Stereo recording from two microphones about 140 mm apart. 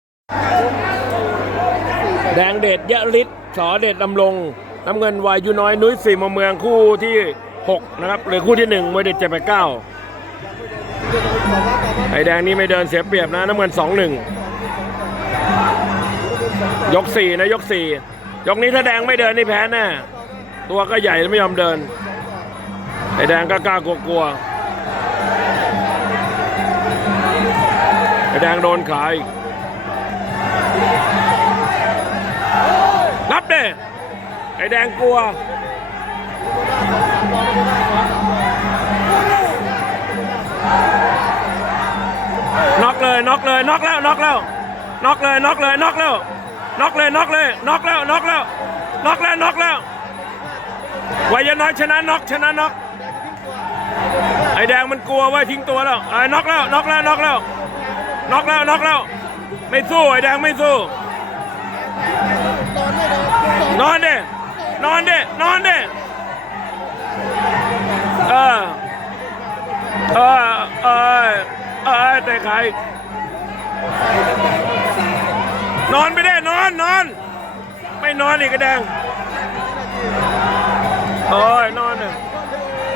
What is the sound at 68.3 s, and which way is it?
Music, 10° right (ahead or behind).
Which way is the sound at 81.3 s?
5° right (ahead or behind).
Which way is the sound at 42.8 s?
10° right (ahead or behind).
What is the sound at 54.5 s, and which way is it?
A man's voice, 10° right (ahead or behind).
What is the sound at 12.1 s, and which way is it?
A man's voice, 10° right (ahead or behind).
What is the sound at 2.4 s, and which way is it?
A man's voice, 40° right (ahead or behind).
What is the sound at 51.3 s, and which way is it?
A man's voice, 10° right (ahead or behind).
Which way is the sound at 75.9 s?
5° right (ahead or behind).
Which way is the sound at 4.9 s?
30° right (ahead or behind).